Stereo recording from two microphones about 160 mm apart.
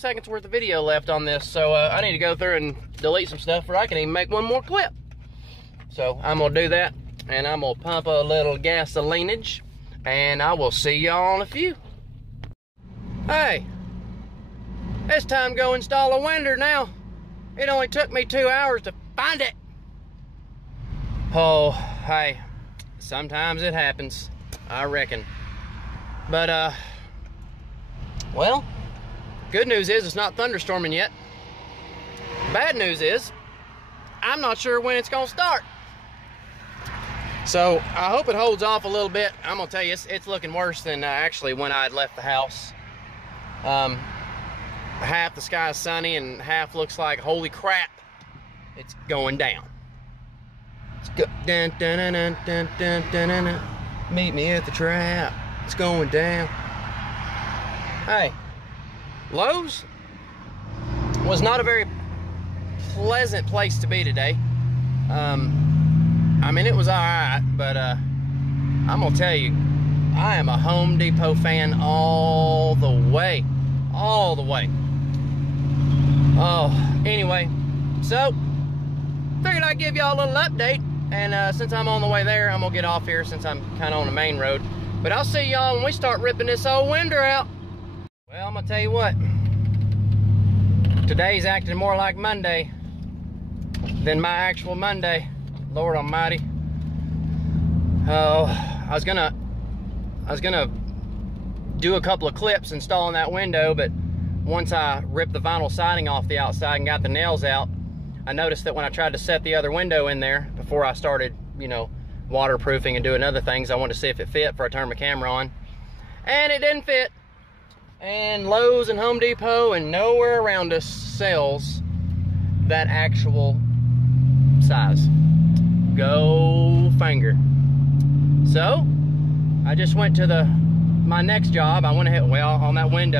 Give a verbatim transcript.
seconds worth of video left on this, so uh, I need to go through and delete some stuff or I can even make one more clip. So I'm gonna do that, and I'm gonna pump a little gasolinage, and I will see y'all in a few. Hey, it's time to go install a winder now. It only took me two hours to find it. Oh, hey, sometimes it happens, I reckon. But, uh, well, good news is it's not thunderstorming yet. Bad news is, I'm not sure when it's gonna start. So, I hope it holds off a little bit. I'm gonna tell you, it's, it's looking worse than uh, actually when I had left the house. Um, half the sky is sunny and half looks like, holy crap, it's going down. It's go dun, dun, dun, dun, dun, dun, dun, dun. Meet me at the trap. It's going down. Hey, Lowe's was not a very pleasant place to be today. Um, I mean, it was all right, but uh, I'm gonna tell you, I am a Home Depot fan all the way, all the way. Oh, anyway, so figured I'd give y'all a little update, and uh, since I'm on the way there, I'm gonna get off here since I'm kind of on the main road. But I'll see y'all when we start ripping this old winder out. Well, I'm gonna tell you what, today's acting more like Monday than my actual Monday. Lord Almighty. Oh, I was gonna, I was gonna do a couple of clips installing that window, but once I ripped the vinyl siding off the outside and got the nails out, I noticed that when I tried to set the other window in there before I started, you know, waterproofing and doing other things, I wanted to see if it fit before I turned my camera on, and it didn't fit. And Lowe's and Home Depot and nowhere around us sells that actual size. Go finger. So I just went to the my next job. I went ahead, well, on that window.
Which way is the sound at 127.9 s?
10° left (ahead or behind).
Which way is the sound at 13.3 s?
5° left (ahead or behind).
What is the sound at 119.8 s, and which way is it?
Speech, 30° left (ahead or behind).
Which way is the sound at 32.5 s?
10° left (ahead or behind).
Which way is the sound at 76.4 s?
10° left (ahead or behind).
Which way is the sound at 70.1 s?
20° left (ahead or behind).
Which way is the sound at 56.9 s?
55° left (ahead or behind).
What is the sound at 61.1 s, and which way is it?
Speech, 25° left (ahead or behind).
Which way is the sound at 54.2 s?
25° left (ahead or behind).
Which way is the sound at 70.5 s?
10° left (ahead or behind).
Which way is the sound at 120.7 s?
Centre (ahead or behind).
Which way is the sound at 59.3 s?
10° left (ahead or behind).